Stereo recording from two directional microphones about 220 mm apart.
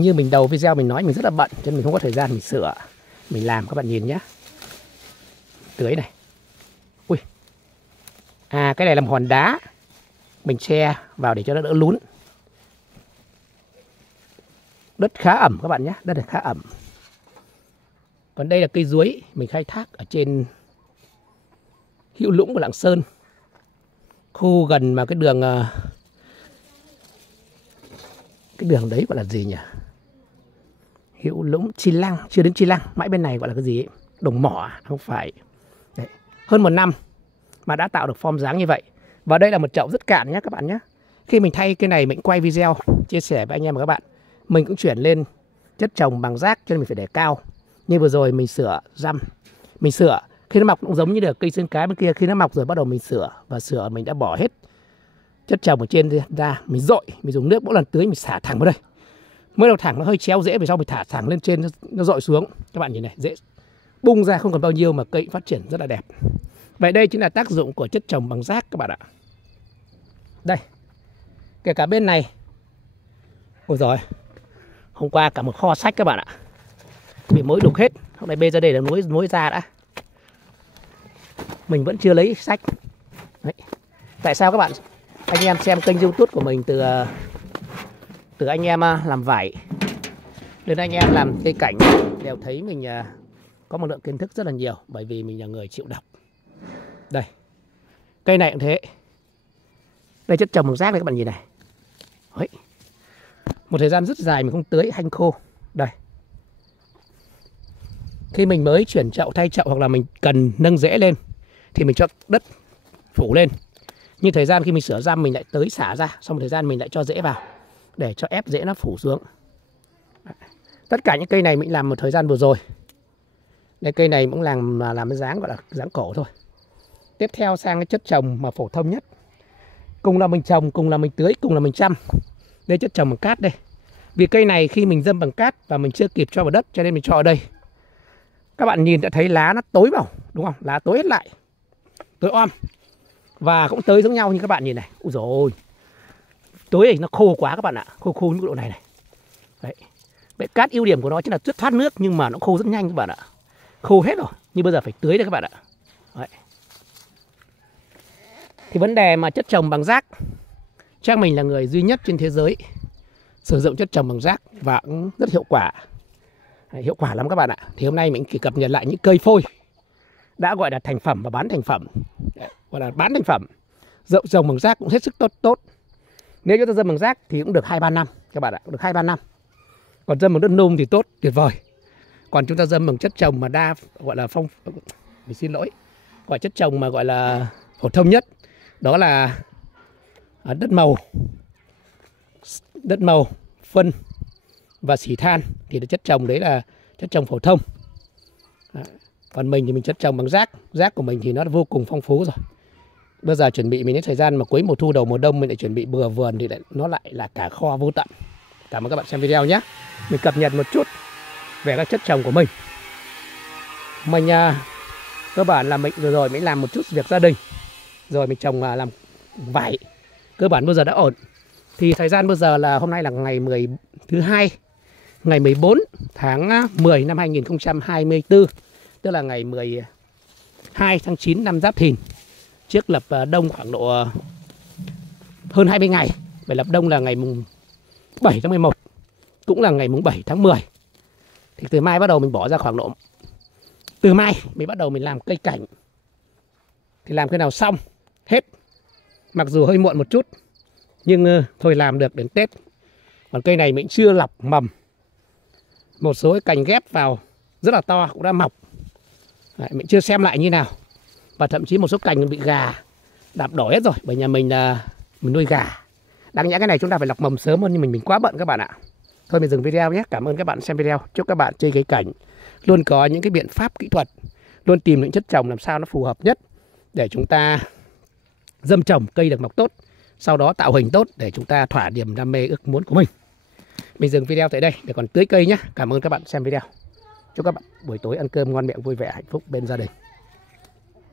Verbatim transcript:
Như mình đầu video mình nói mình rất là bận cho nên mình không có thời gian mình sửa. Mình làm các bạn nhìn nhé. Tưới này. Ui. À cái này là một hòn đá. Mình che vào để cho nó đỡ lún. Đất khá ẩm các bạn nhé. Đất này khá ẩm. Còn đây là cây chuối mình khai thác ở trên Hữu Lũng của Lạng Sơn. Khu gần mà cái đường cái đường đấy gọi là gì nhỉ? Hữu Lũng, Chi Lăng, chưa đến Chi Lăng, mãi bên này gọi là cái gì ấy? Đồng Mỏ, không phải. Đấy. Hơn một năm mà đã tạo được form dáng như vậy. Và đây là một chậu rất cạn nhé các bạn nhé. Khi mình thay cái này mình quay video chia sẻ với anh em và các bạn, mình cũng chuyển lên chất trồng bằng rác cho nên mình phải để cao. Như vừa rồi mình sửa răm, mình sửa khi nó mọc cũng giống như được cây xương cá bên kia, khi nó mọc rồi bắt đầu mình sửa và sửa mình đã bỏ hết chất trồng ở trên ra, mình dội, mình dùng nước mỗi lần tưới mình xả thẳng vào đây. Mới đầu thẳng nó hơi chéo dễ, về sau mình thả thẳng lên trên nó dội xuống. Các bạn nhìn này, dễ bung ra không còn bao nhiêu mà cây phát triển rất là đẹp. Vậy đây chính là tác dụng của chất trồng bằng rác các bạn ạ. Đây, kể cả bên này. Ôi rồi, hôm qua cả một kho sách các bạn ạ, bị mối đục hết. Hôm nay bê ra đây là nối nối ra đã. Mình vẫn chưa lấy sách. Đấy. Tại sao các bạn anh em xem kênh YouTube của mình từ từ anh em làm vải đến anh em làm cây cảnh đều thấy mình có một lượng kiến thức rất là nhiều, bởi vì mình là người chịu đọc. Đây, cây này cũng thế. Đây chất trồng bằng rác đây các bạn nhìn này. Đấy. Một thời gian rất dài mình không tưới, hanh khô. Đây. Khi mình mới chuyển chậu thay chậu hoặc là mình cần nâng rễ lên thì mình cho đất phủ lên. Nhưng thời gian khi mình sửa răm mình lại tưới xả ra, xong một thời gian mình lại cho rễ vào để cho ép rễ nó phủ xuống. Tất cả những cây này mình làm một thời gian vừa rồi. Đây cây này cũng làm làm cái dáng gọi là dáng cổ thôi. Tiếp theo sang cái chất trồng mà phổ thông nhất. Cùng là mình trồng, cùng là mình tưới, cùng là mình chăm. Đây chất trồng bằng cát đây. Vì cây này khi mình dâm bằng cát và mình chưa kịp cho vào đất cho nên mình cho ở đây. Các bạn nhìn đã thấy lá nó tối vào, đúng không? Lá tối hết lại. Tối om. Và cũng tới giống nhau như các bạn nhìn này. Úi dồi ôi. Tối này nó khô quá các bạn ạ. Khô khô như độ này này. Đấy. Vậy cát ưu điểm của nó chính là rất thoát nước nhưng mà nó khô rất nhanh các bạn ạ. Khô hết rồi. Nhưng bây giờ phải tưới đây các bạn ạ. Đấy. Thì vấn đề mà chất trồng bằng rác, chắc mình là người duy nhất trên thế giới sử dụng chất trồng bằng rác và cũng rất hiệu quả. Đấy, hiệu quả lắm các bạn ạ. Thì hôm nay mình chỉ cập nhật lại những cây phôi đã gọi là thành phẩm và bán thành phẩm. Đấy, gọi là bán thành phẩm. Dậu trồng bằng rác cũng hết sức tốt tốt. Nếu chúng ta dâm bằng rác thì cũng được hai ba năm các bạn ạ, cũng được hai ba năm. Còn dâm bằng đất nung thì tốt, tuyệt vời. Còn chúng ta dâm bằng chất trồng mà đa gọi là phong mình xin lỗi. Gọi chất trồng mà gọi là phổ thông nhất, đó là đất màu, đất màu, phân và xỉ than thì chất trồng đấy là chất trồng phổ thông. Đấy. Còn mình thì mình chất trồng bằng rác, rác của mình thì nó vô cùng phong phú rồi. Bây giờ chuẩn bị mình đến thời gian mà cuối mùa thu đầu mùa đông mình lại chuẩn bị bừa vườn thì lại, nó lại là cả kho vô tận. Cảm ơn các bạn xem video nhé. Mình cập nhật một chút về các chất trồng của mình. Mình à, cơ bản là mình rồi rồi mình làm một chút việc gia đình. Rồi mình trồng à, làm vải. Cơ bản bây giờ đã ổn. Thì thời gian bây giờ là hôm nay là ngày mười thứ hai, ngày mười bốn tháng mười năm hai nghìn không trăm hai mươi tư, tức là ngày mười hai tháng chín năm Giáp Thìn. Trước lập đông khoảng độ hơn hai mươi ngày. Vậy lập đông là ngày mùng bảy tháng mười một, cũng là ngày mùng bảy tháng mười. Thì từ mai bắt đầu mình bỏ ra khoảng độ, từ mai mình bắt đầu mình làm cây cảnh. Thì làm cái nào xong hết. Mặc dù hơi muộn một chút, nhưng uh, thôi làm được đến Tết. Còn cây này mình chưa lọc mầm. Một số cái cành ghép vào rất là to cũng đã mọc. Đấy, mình chưa xem lại như nào. Và thậm chí một số cành bị gà đạp đổ hết rồi. Bởi nhà mình là uh, mình nuôi gà. Đáng nhẽ cái này chúng ta phải lọc mầm sớm hơn, nhưng mình mình quá bận các bạn ạ. Thôi mình dừng video nhé. Cảm ơn các bạn xem video. Chúc các bạn chơi cây cảnh luôn có những cái biện pháp kỹ thuật, luôn tìm những chất trồng làm sao nó phù hợp nhất để chúng ta dâm trồng cây được mọc tốt, sau đó tạo hình tốt để chúng ta thỏa niềm đam mê ước muốn của mình. Mình dừng video tại đây để còn tưới cây nhé. Cảm ơn các bạn xem video. Chúc các bạn buổi tối ăn cơm ngon miệng, vui vẻ, hạnh phúc bên gia đình.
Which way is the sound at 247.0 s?
15° left (ahead or behind).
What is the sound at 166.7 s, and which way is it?
Speech, 5° right (ahead or behind).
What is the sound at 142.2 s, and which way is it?
Speech, 30° left (ahead or behind).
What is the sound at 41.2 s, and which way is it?
Speech, 25° left (ahead or behind).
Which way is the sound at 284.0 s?
35° left (ahead or behind).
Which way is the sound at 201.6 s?
25° left (ahead or behind).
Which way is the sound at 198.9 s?
30° left (ahead or behind).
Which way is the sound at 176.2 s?
5° left (ahead or behind).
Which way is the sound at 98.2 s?
25° left (ahead or behind).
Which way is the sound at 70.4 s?
20° left (ahead or behind).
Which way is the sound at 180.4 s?
15° left (ahead or behind).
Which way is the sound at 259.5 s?
30° left (ahead or behind).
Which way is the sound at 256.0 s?
25° left (ahead or behind).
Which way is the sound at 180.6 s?
30° left (ahead or behind).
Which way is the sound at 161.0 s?
35° left (ahead or behind).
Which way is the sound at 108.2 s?
20° left (ahead or behind).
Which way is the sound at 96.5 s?
50° right (ahead or behind).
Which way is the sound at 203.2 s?
20° left (ahead or behind).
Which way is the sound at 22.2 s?
25° left (ahead or behind).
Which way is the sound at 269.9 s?
5° right (ahead or behind).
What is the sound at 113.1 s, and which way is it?
Speech, 40° left (ahead or behind).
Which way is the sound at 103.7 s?
25° left (ahead or behind).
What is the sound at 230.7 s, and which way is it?
Speech, 30° left (ahead or behind).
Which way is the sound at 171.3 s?
20° left (ahead or behind).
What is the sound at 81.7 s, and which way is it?
Speech, 10° left (ahead or behind).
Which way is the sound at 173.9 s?
25° left (ahead or behind).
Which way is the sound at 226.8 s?
35° left (ahead or behind).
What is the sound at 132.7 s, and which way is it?
Speech, 30° left (ahead or behind).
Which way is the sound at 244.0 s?
25° left (ahead or behind).